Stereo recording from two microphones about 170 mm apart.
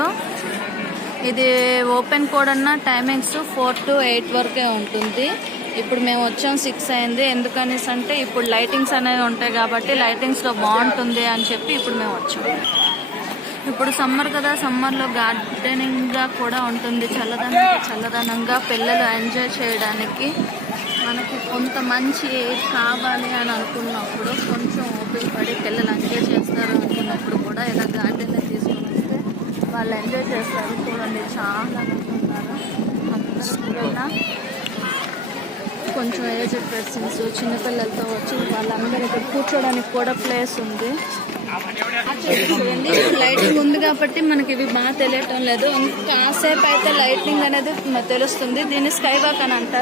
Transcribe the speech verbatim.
ఇది open code అన్న timings four to eight వరకే ఉంటుంది. ఇప్పుడు మేము వచ్చాం సిక్స్ అయింది. ఎందుకనేసి అంటే ఇప్పుడు లైటింగ్స్ అనేవి ఉంటాయి కాబట్టి లైటింగ్స్లో బాగుంటుంది అని చెప్పి ఇప్పుడు మేము వచ్చాం. ఇప్పుడు సమ్మర్ కదా, సమ్మర్లో గార్డెనింగ్గా కూడా ఉంటుంది. చల్లదనంగా చల్లదనంగా పిల్లలు ఎంజాయ్ చేయడానికి మనకి కొంత మంచి కావాలి అని అనుకున్నప్పుడు, కొంచెం ఓపిక పడి పిల్లలు ఎంజాయ్ చేస్తారు అనుకున్నప్పుడు కూడా ఇలా గార్డెన్లో తీసుకొని వస్తే వాళ్ళు ఎంజాయ్ చేస్తారు. చూడండి చాలా మంది ఉన్నారు. అందరూ కూడా కొంచెం ఏజ్డ్ పర్సన్స్, చిన్నపిల్లలతో వచ్చి వాళ్ళందరూ ఇక్కడ కూర్చోడానికి కూడా ప్లేస్ ఉంది. చూడండి లైటింగ్ ఉంది కాబట్టి మనకి ఇవి బాగా తెలియటం లేదు. కాసేపు అయితే లైటింగ్ అనేది తెలుస్తుంది. దీన్ని స్కై వాక్ అని అంటారు.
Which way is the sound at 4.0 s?
50° right (ahead or behind).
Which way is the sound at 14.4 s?
10° right (ahead or behind).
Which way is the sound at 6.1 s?
50° right (ahead or behind).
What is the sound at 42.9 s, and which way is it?
A woman's voice, 70° right (ahead or behind).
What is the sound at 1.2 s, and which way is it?
Speech, 25° right (ahead or behind).